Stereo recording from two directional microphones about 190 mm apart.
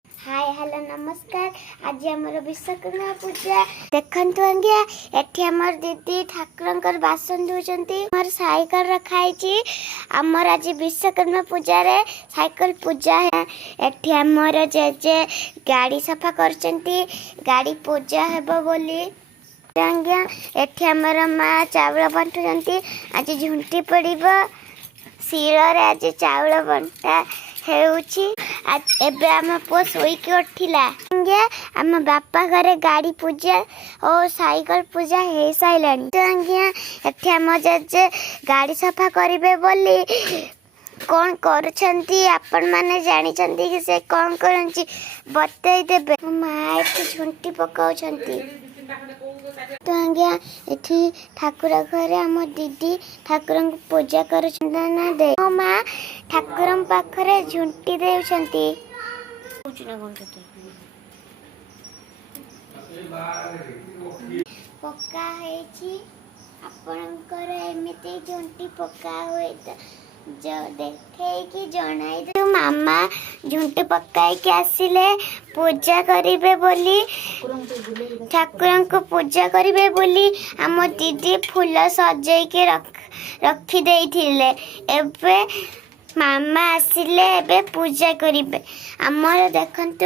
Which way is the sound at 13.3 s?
Centre (ahead or behind).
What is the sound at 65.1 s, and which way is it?
Child singing, 40° left (ahead or behind).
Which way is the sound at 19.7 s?
10° left (ahead or behind).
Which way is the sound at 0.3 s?
40° left (ahead or behind).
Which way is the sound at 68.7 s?
5° left (ahead or behind).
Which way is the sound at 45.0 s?
10° left (ahead or behind).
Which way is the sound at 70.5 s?
Centre (ahead or behind).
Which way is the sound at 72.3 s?
5° left (ahead or behind).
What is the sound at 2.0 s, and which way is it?
A child's voice, 40° left (ahead or behind).